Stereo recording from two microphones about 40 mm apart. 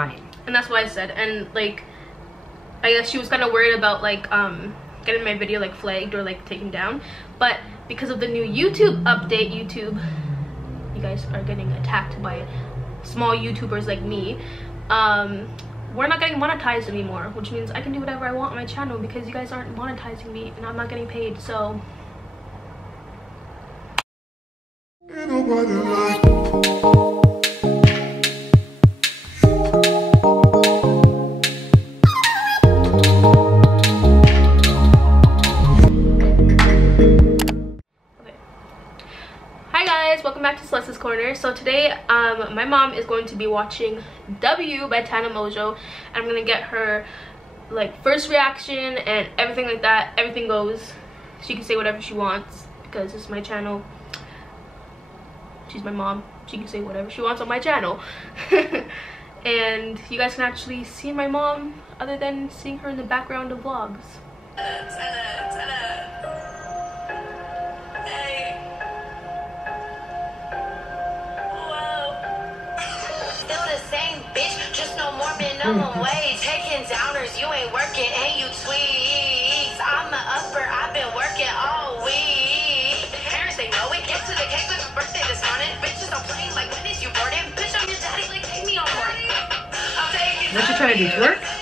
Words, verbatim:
And that's what I said. And like, I guess she was kind of worried about like um getting my video like flagged or like taken down, but because of the new YouTube update, YouTube, you guys are getting attacked by small YouTubers like me. Um, we're not getting monetized anymore, which means I can do whatever I want on my channel because you guys aren't monetizing me and I'm not getting paid. So. Welcome back to Celeste's Corner. So today um my mom is going to be watching W by Tana Mongeau. I'm gonna get her like first reaction and everything like that. Everything goes. She can say whatever she wants because it's my channel. She's my mom. She can say whatever she wants on my channel. And you guys can actually see my mom other than seeing her in the background of vlogs. Tana, Tana. Minimum wage, taking downers, you ain't working and you tweaks. I'm an upper, I've been working all week. Parents, they know it. Get to the cake with my birthday this morning. Bitches don't play like when is you boarding? Bitch, I'm your daddy, like take me on board. I'll take it. What you trying to do, work?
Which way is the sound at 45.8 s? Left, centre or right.
Centre.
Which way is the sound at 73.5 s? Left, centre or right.
Centre.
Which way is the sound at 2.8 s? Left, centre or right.
Centre.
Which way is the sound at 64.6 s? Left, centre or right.
Centre.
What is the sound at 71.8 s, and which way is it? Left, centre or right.
Music, centre.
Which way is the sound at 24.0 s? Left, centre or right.
Centre.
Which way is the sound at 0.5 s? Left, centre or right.
Centre.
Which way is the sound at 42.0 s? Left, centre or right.
Centre.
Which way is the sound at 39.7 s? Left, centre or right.
Centre.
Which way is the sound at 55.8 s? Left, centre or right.
Centre.